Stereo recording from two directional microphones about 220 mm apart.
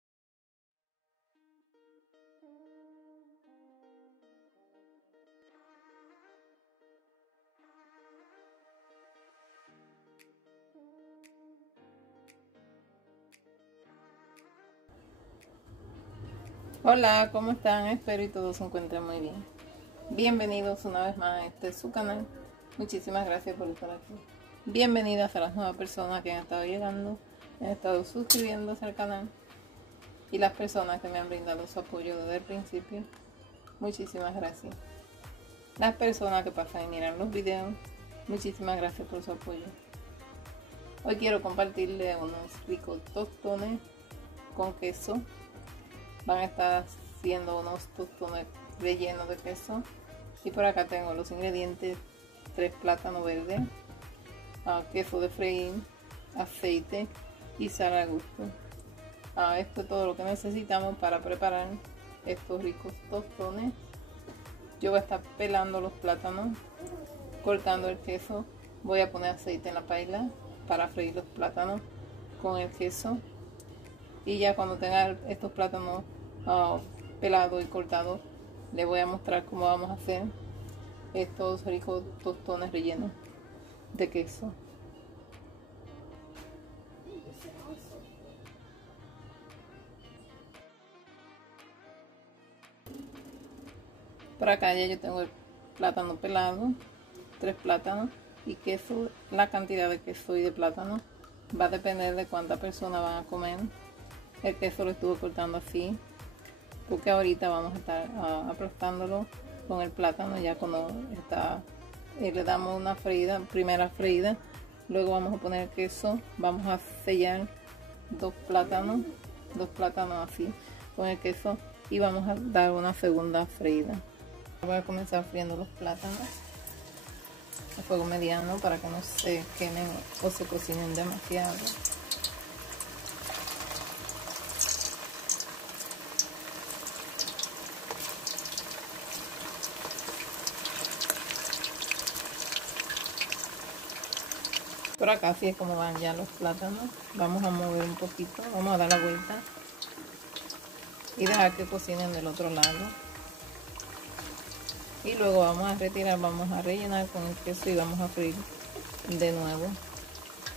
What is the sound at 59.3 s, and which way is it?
Speech, 30° right (ahead or behind).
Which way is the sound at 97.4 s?
25° right (ahead or behind).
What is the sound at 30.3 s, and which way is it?
Speech, 25° right (ahead or behind).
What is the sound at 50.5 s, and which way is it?
Speech, 30° right (ahead or behind).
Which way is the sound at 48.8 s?
Centre (ahead or behind).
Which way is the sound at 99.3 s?
25° right (ahead or behind).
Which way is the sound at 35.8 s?
30° right (ahead or behind).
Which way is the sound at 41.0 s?
25° right (ahead or behind).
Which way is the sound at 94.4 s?
30° right (ahead or behind).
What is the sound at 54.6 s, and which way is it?
Speech, 25° right (ahead or behind).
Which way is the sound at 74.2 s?
30° right (ahead or behind).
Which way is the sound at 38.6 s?
30° right (ahead or behind).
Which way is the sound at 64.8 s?
30° right (ahead or behind).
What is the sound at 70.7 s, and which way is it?
Speech, 30° right (ahead or behind).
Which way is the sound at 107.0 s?
30° right (ahead or behind).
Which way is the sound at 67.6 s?
30° right (ahead or behind).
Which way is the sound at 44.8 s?
30° right (ahead or behind).